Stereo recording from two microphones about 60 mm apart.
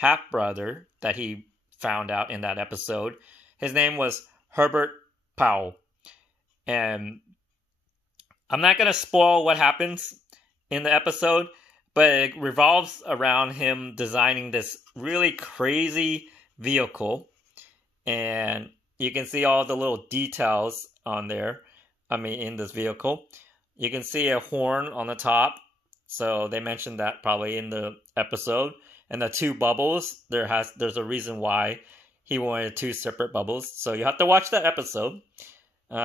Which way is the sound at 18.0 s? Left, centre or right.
Right.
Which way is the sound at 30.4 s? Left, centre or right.
Right.